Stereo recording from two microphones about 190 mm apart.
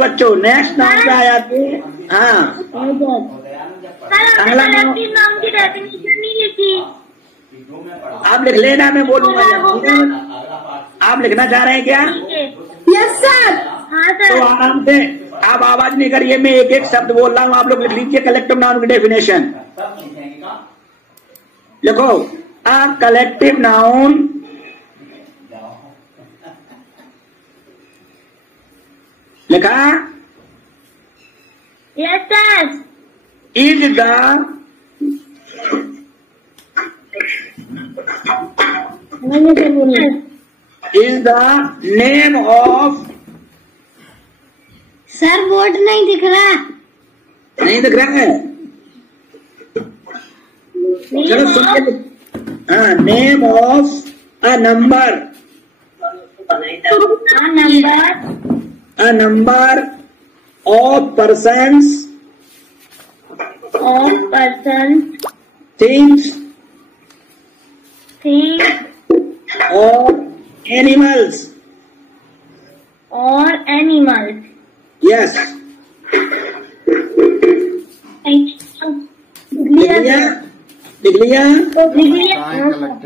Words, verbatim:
बच्चों next noun क्या आ जाती है? हाँ चांगला नाउन की डेफिनेशन नहीं लिखी। आप लिख लेना, मैं बोलूंगा। आप लिखना चाह रहे हैं क्या? Yes sir. हाँ सर। तो आराम से आप आवाज नहीं करिए, मैं एक एक शब्द बोल रहा हूँ, आप लोग लिख लीजिए कलेक्टिव नाउन की डेफिनेशन। लिखो, अ कलेक्टिव नाउन लिखा? Yes sir. Is the is the name of. Sir board नहीं दिख रहा। नहीं दिख रहा है? चलो सुनिए। हाँ, name of a number. Number a number of persons of persons things things or animals or animals. Yes. लिख लिया? लिख लिया?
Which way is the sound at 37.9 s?
40° left (ahead or behind).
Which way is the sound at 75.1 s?
35° left (ahead or behind).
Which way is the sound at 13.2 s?
40° left (ahead or behind).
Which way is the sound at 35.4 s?
35° left (ahead or behind).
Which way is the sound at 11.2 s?
40° left (ahead or behind).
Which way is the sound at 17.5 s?
30° left (ahead or behind).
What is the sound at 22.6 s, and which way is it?
A woman's voice, 40° left (ahead or behind).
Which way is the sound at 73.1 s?
40° left (ahead or behind).